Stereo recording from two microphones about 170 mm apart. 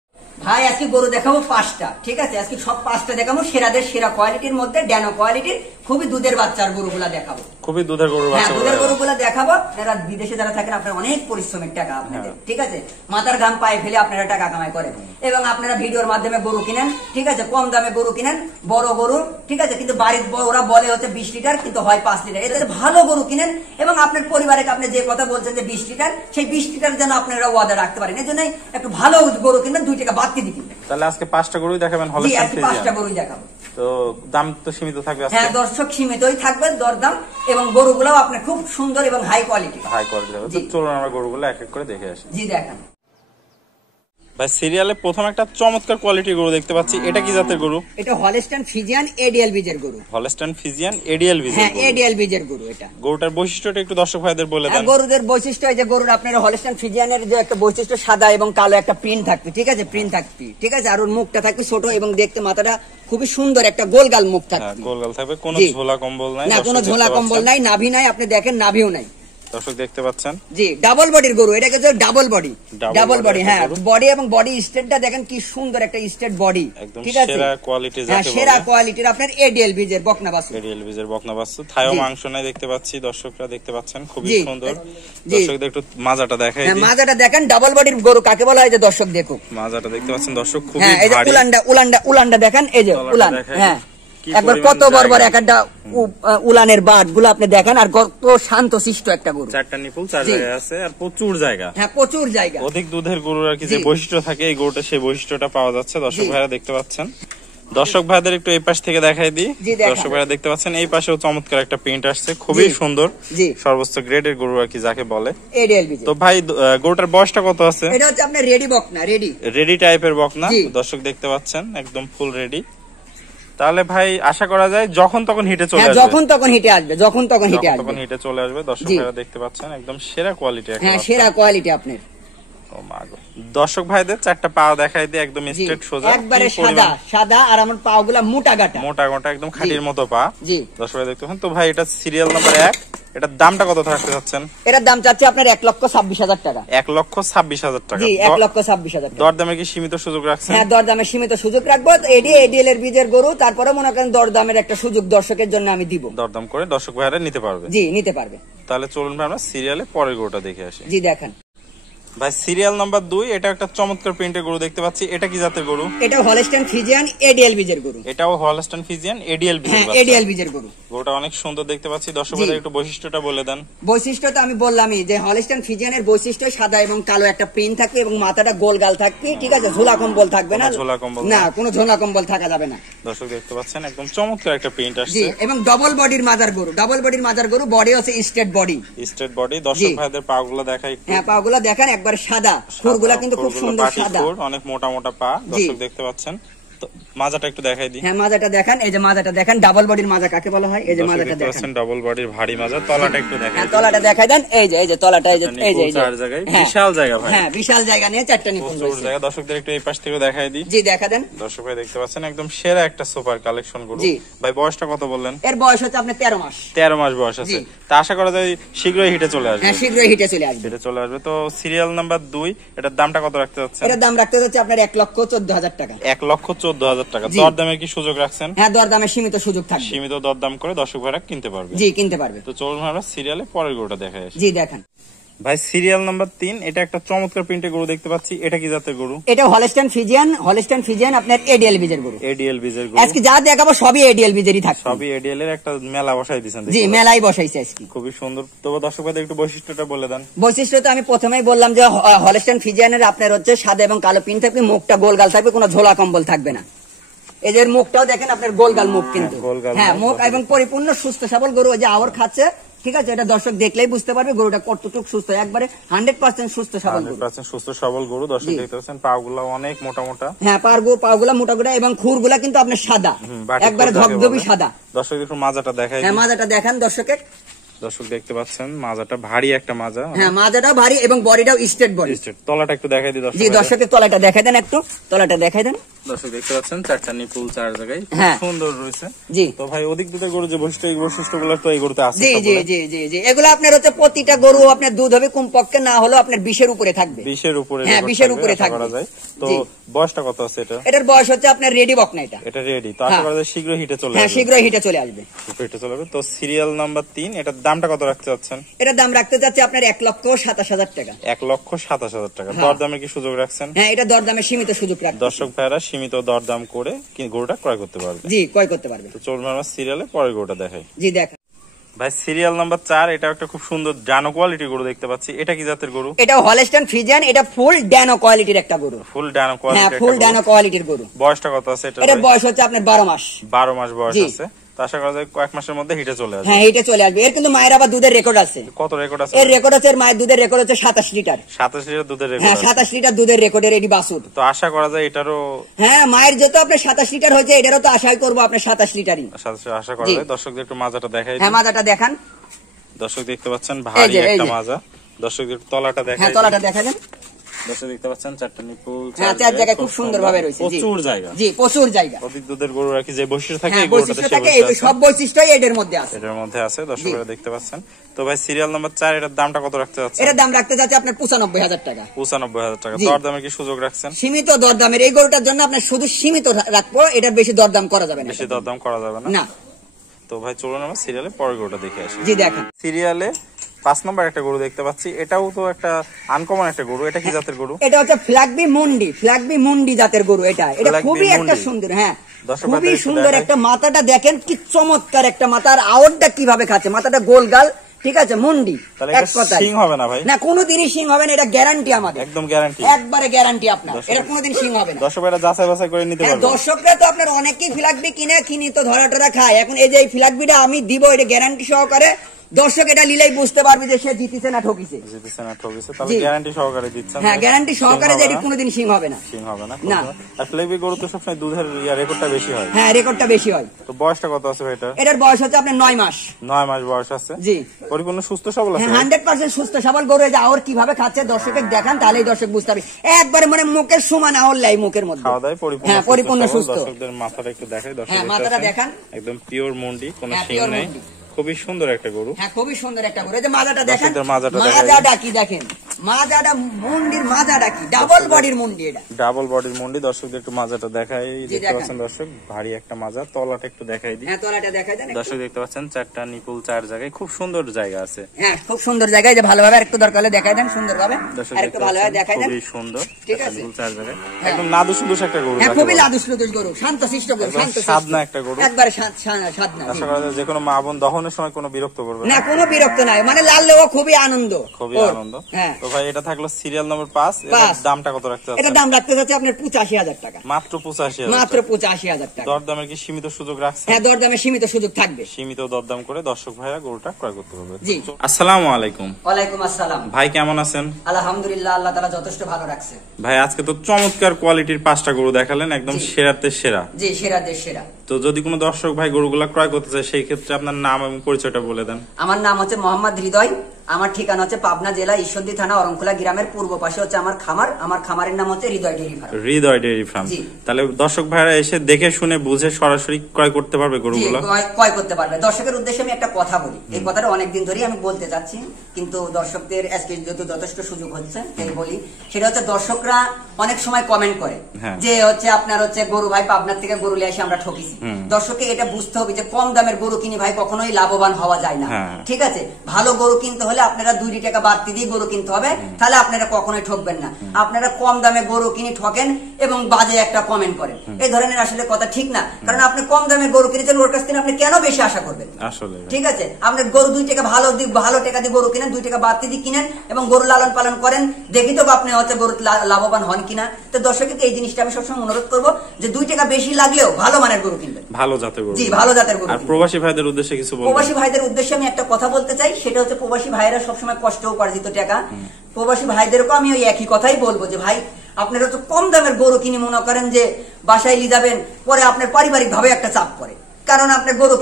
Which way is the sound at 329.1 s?
Centre (ahead or behind).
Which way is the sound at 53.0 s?
Centre (ahead or behind).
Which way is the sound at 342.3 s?
50° left (ahead or behind).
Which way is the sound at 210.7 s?
55° right (ahead or behind).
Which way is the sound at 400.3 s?
30° right (ahead or behind).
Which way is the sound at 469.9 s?
10° left (ahead or behind).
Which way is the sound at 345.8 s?
50° left (ahead or behind).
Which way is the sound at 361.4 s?
40° right (ahead or behind).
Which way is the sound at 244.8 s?
10° left (ahead or behind).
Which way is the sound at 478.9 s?
40° left (ahead or behind).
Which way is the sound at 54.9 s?
55° right (ahead or behind).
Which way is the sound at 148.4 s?
35° left (ahead or behind).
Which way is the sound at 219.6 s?
65° left (ahead or behind).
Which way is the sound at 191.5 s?
50° left (ahead or behind).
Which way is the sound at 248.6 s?
15° left (ahead or behind).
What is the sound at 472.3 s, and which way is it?
A man's voice, 50° left (ahead or behind).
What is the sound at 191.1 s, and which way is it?
A man's voice, 55° left (ahead or behind).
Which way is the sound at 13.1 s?
5° left (ahead or behind).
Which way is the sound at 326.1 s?
20° left (ahead or behind).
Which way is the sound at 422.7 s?
50° right (ahead or behind).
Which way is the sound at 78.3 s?
70° right (ahead or behind).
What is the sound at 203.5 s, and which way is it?
Speech, 25° left (ahead or behind).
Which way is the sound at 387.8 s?
50° right (ahead or behind).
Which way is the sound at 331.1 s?
Centre (ahead or behind).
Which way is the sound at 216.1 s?
Centre (ahead or behind).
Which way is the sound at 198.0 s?
50° left (ahead or behind).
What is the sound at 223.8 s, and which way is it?
Speech, 40° left (ahead or behind).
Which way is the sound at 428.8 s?
55° right (ahead or behind).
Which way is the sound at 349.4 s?
5° right (ahead or behind).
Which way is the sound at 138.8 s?
Centre (ahead or behind).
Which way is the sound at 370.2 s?
65° right (ahead or behind).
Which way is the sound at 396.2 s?
15° right (ahead or behind).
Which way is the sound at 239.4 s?
40° right (ahead or behind).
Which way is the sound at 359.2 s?
35° right (ahead or behind).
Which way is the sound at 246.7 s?
45° right (ahead or behind).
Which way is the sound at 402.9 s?
35° left (ahead or behind).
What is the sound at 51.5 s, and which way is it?
Speech, 60° right (ahead or behind).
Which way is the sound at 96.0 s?
30° right (ahead or behind).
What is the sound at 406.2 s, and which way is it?
A man's voice, 50° left (ahead or behind).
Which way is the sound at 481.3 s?
50° left (ahead or behind).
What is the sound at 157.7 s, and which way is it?
A woman's voice, 50° left (ahead or behind).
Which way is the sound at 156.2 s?
5° right (ahead or behind).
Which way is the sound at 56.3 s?
40° right (ahead or behind).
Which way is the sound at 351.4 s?
20° left (ahead or behind).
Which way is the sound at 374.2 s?
65° right (ahead or behind).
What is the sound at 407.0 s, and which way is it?
Speech, 55° left (ahead or behind).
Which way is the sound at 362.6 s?
10° left (ahead or behind).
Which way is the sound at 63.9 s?
50° right (ahead or behind).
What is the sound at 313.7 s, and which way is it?
Speech, 60° left (ahead or behind).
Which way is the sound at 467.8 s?
5° left (ahead or behind).